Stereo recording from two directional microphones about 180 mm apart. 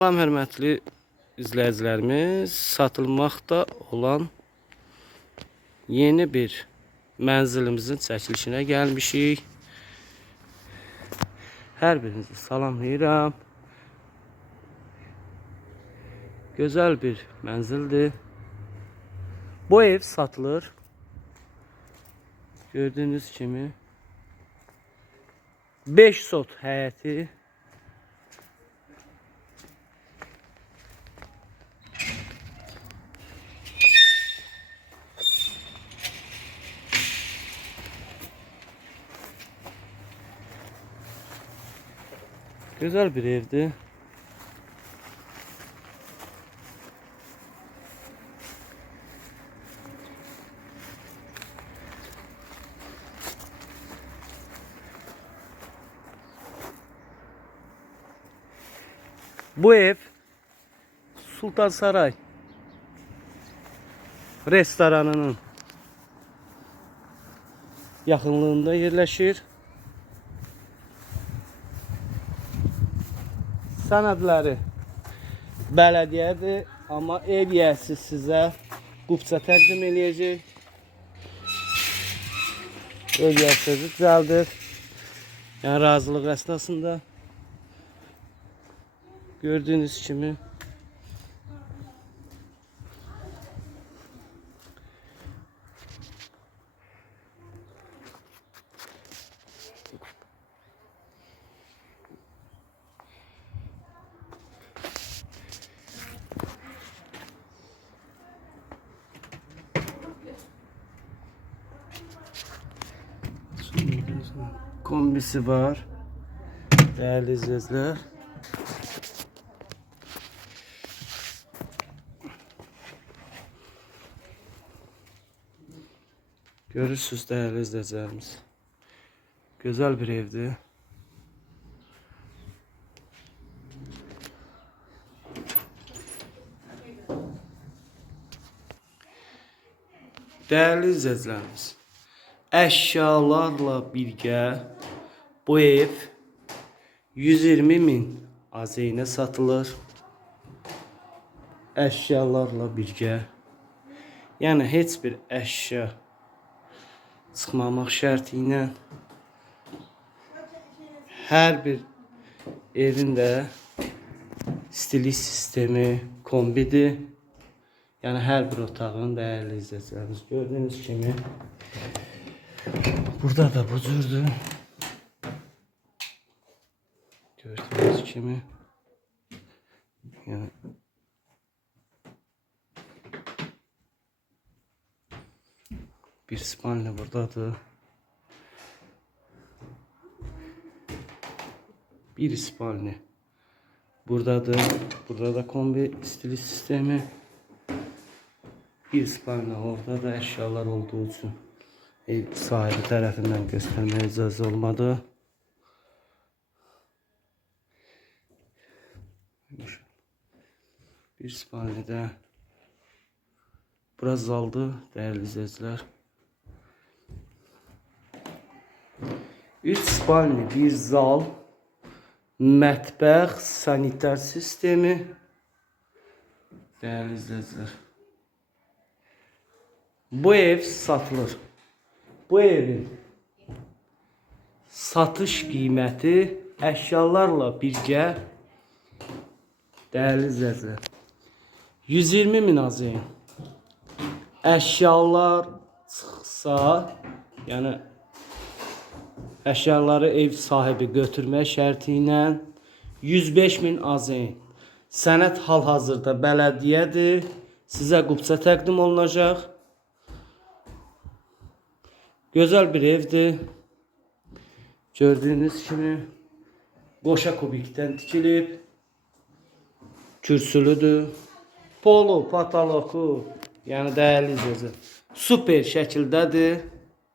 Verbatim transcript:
Salam hörmətli izləyicilərimiz, satılmaqda olan yeni bir mənzilimizin çəkilişinə gəlmişik. Hər birinizi salamlayıram. Gözəl bir mənzildir. Bu ev satılır. Gördüyünüz kimi beş sot həyəti, güzel bir evdi. Bu ev Sultansaray restoranının yakınlığında yerleşir. Sənədləri belediyədir, ama ev yiyəsi sizə qupça təqdim eləyəcək. Ev yiyəsi düzəldir. Yəni razılıq əsnasında gördüğünüz kimi kombisi var değerli izleyiciler. Görürsünüz değerli izleyicilerimiz. Güzel bir evdi. Değerli izleyicilerimiz, əşyalarla birgə bu ev yüz iyirmi min azeyinə satılır. Əşyalarla birgə. Yəni heç bir əşya çıxmamaq şərti ilə hər bir evin də stili sistemi kombidir. Yəni hər bir otağın dəyərli izləyicilərimiz gördüyünüz kimi burada da bu cürdür. Gördüğünüz kimi yani bir spanle buradadır. Bir spanle buradadır. Burada da kombi stili sistemi. Bir spanle orada da eşyalar olduğu için ev sahibi tarafından göstermeye icazə olmadı. Bir spalnede biraz aldı değerli izleyiciler. Üç spalni, bir zal, mətbəx, sanitar sistemi değerli izleyiciler. Bu ev satılır. Bu evin satış qiyməti əşyalarla birgə değerli izləyicilər yüz iyirmi min azeyin. Əşyalar çıxsa, yəni əşyaları ev sahibi götürmək şərti ilə yüz beş min azeyin. Sənəd hal-hazırda bələdiyyədir. Sizə qupça təqdim olunacaq. Güzel bir evdi. Gördüğünüz kimi qoşa kubikten tikilib. Kürsülüdür. Polo, pataloku, yani değerli izləyicilər, super şəkildədir.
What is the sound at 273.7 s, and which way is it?
Speech, centre (ahead or behind).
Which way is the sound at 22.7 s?
10° left (ahead or behind).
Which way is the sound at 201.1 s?
20° left (ahead or behind).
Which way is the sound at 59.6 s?
15° left (ahead or behind).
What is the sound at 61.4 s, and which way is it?
Speech, 10° left (ahead or behind).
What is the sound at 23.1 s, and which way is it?
A man's voice, 10° left (ahead or behind).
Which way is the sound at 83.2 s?
Centre (ahead or behind).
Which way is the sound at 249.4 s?
35° right (ahead or behind).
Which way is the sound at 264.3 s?
35° right (ahead or behind).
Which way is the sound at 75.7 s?
30° right (ahead or behind).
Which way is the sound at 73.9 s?
25° right (ahead or behind).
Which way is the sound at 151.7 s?
15° right (ahead or behind).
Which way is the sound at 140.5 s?
Centre (ahead or behind).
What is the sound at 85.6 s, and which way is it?
Speech, 30° right (ahead or behind).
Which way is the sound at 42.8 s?
10° left (ahead or behind).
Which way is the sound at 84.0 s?
20° left (ahead or behind).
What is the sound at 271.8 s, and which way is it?
Speech, 30° right (ahead or behind).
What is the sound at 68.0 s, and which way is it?
Speech, 35° right (ahead or behind).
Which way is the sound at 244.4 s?
30° right (ahead or behind).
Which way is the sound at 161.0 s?
Centre (ahead or behind).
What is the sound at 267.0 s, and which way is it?
Speech, 30° right (ahead or behind).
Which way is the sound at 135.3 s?
45° right (ahead or behind).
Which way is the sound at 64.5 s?
5° left (ahead or behind).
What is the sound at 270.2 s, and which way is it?
Speech, 45° right (ahead or behind).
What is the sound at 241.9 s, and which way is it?
Speech, 25° right (ahead or behind).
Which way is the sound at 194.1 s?
Centre (ahead or behind).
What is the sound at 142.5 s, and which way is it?
Speech, centre (ahead or behind).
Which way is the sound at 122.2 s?
5° left (ahead or behind).